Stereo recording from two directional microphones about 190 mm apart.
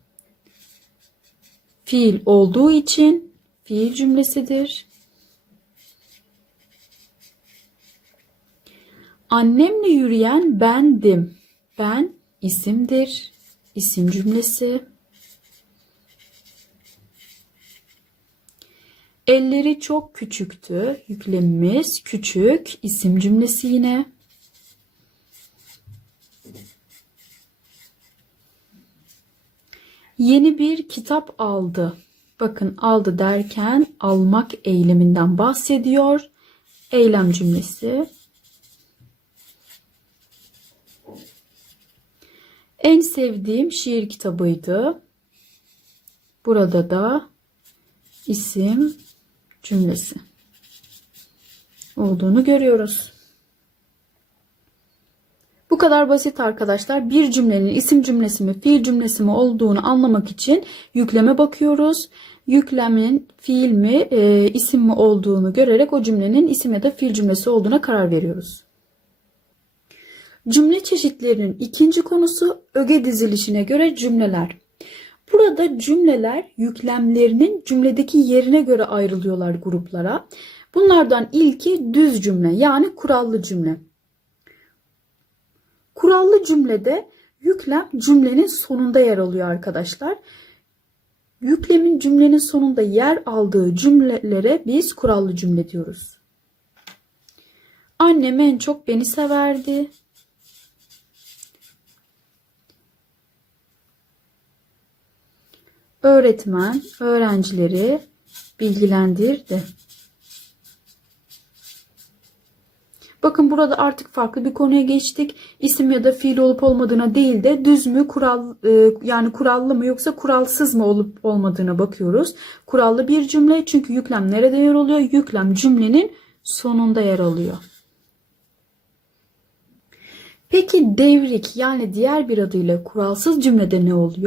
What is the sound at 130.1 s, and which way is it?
Speech, 15° right (ahead or behind).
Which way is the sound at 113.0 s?
20° right (ahead or behind).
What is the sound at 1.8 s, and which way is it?
Speech, 25° right (ahead or behind).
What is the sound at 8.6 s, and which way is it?
A woman's voice, 30° right (ahead or behind).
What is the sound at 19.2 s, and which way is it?
Speech, 30° right (ahead or behind).